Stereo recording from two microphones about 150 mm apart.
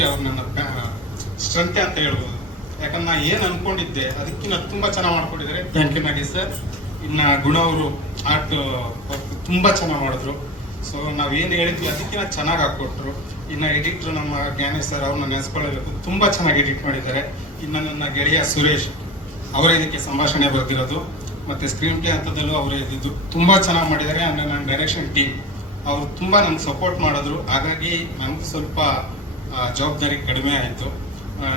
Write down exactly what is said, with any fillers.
ನನ್ನ ಶ್ರದ್ಧೆ ಅಂತ ಹೇಳ್ಬೋದು. ಯಾಕಂದ್ರೆ ನಾ ಏನು ಅನ್ಕೊಂಡಿದ್ದೆ ಅದಕ್ಕಿಂತ ತುಂಬ ಚೆನ್ನಾಗಿ ಮಾಡ್ಕೊಂಡಿದ್ದಾರೆ. Thank you Nagesh sir. ಇನ್ನು ಗುಣ ಅವರು ಆರ್ಟ್ ತುಂಬ ಚೆನ್ನಾಗಿ ಮಾಡಿದ್ರು. ಸೊ ನಾವೇನು ಹೇಳಿದ್ವಿ ಅದಕ್ಕಿಂತ ಚೆನ್ನಾಗಿ ಹಾಕ್ಕೊಟ್ರು. ಇನ್ನು ಎಡಿಟ್ರು ನಮ್ಮ ಜ್ಞಾನೇಶ್ ಸರ್ ಅವ್ರನ್ನ ನೆನೆಸ್ಕೊಳ್ಳಬೇಕು, ತುಂಬ ಚೆನ್ನಾಗಿ ಎಡಿಟ್ ಮಾಡಿದ್ದಾರೆ. ಇನ್ನು ನನ್ನ ಗೆಳೆಯ ಸುರೇಶ್ ಅವರೇ ಇದಕ್ಕೆ ಸಂಭಾಷಣೆ ಬರೆದಿರೋದು, ಮತ್ತು ಸ್ಕ್ರೀನ್ ಪ್ಲೇ ಹಂತದಲ್ಲೂ ಅವರೇ ಇದ್ದಿದ್ದು ತುಂಬ ಚೆನ್ನಾಗಿ ಮಾಡಿದ್ದಾರೆ. ಆಮೇಲೆ ನನ್ನ ಡೈರೆಕ್ಷನ್ ಟೀಮ್ ಅವರು ತುಂಬ ನನಗೆ ಸಪೋರ್ಟ್ ಮಾಡಿದ್ರು. ಹಾಗಾಗಿ ನನಗೆ ಸ್ವಲ್ಪ ಜವಾಬ್ದಾರಿ ಕಡಿಮೆ ಆಯಿತು.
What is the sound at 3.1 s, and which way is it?
A woman's voice, 55° left (ahead or behind).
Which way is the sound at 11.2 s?
55° left (ahead or behind).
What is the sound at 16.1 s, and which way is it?
A man's voice, 50° left (ahead or behind).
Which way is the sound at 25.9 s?
55° left (ahead or behind).